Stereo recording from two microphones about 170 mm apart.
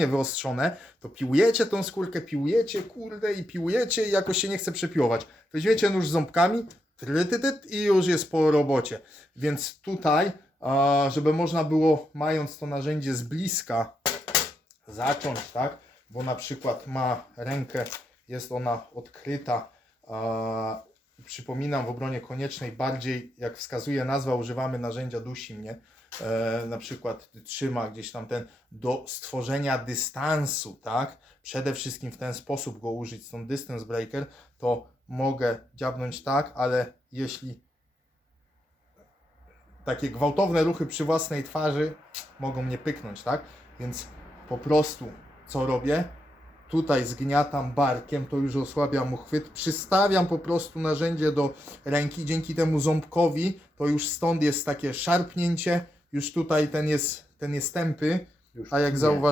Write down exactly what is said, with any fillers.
wyostrzone, to piłujecie tą skórkę, piłujecie, kurde, i piłujecie i jakoś się nie chce przepiłować. Weźmiecie nóż z ząbkami i już jest po robocie. Więc tutaj, żeby można było, mając to narzędzie z bliska, zacząć, tak, bo na przykład ma rękę, jest ona odkryta, przypominam, w obronie koniecznej bardziej, jak wskazuje nazwa, używamy narzędzia dusi mnie. E, na przykład trzyma gdzieś tam ten do stworzenia dystansu, tak? Przede wszystkim w ten sposób go użyć, stąd distance breaker, to mogę dziabnąć tak, ale jeśli takie gwałtowne ruchy przy własnej twarzy mogą mnie pyknąć, tak? Więc po prostu co robię? Tutaj zgniatam barkiem, to już osłabiam uchwyt, przystawiam po prostu narzędzie do ręki, dzięki temu ząbkowi to już stąd jest takie szarpnięcie, już tutaj ten jest, ten jest tępy, już a jak zauważyłem,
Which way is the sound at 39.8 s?
5° right (ahead or behind).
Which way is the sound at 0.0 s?
5° right (ahead or behind).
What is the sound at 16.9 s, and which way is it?
Speech, 5° left (ahead or behind).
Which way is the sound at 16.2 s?
15° left (ahead or behind).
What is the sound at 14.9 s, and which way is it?
Speech, 5° left (ahead or behind).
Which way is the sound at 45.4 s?
10° right (ahead or behind).